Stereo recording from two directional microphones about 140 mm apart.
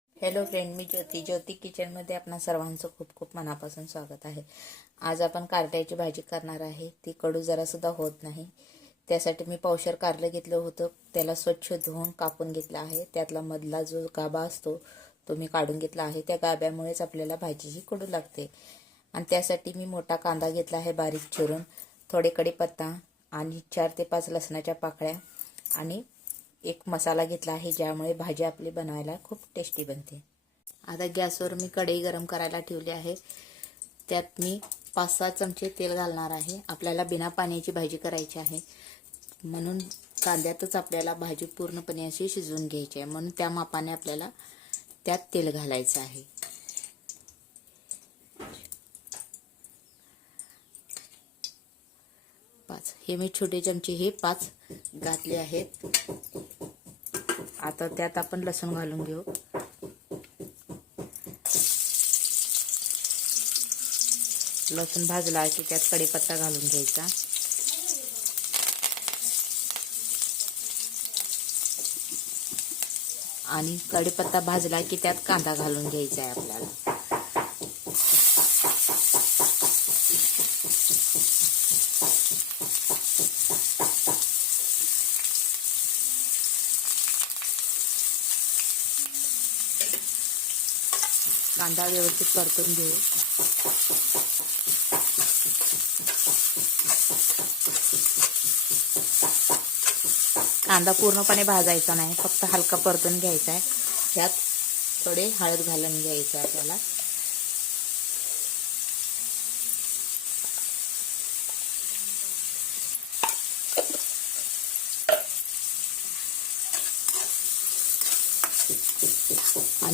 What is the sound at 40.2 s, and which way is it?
A woman's voice, 55° left (ahead or behind).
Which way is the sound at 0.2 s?
20° left (ahead or behind).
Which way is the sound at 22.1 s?
15° left (ahead or behind).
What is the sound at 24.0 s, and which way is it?
Speech, 20° left (ahead or behind).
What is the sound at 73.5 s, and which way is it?
Speech, 35° left (ahead or behind).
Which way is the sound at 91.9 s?
Centre (ahead or behind).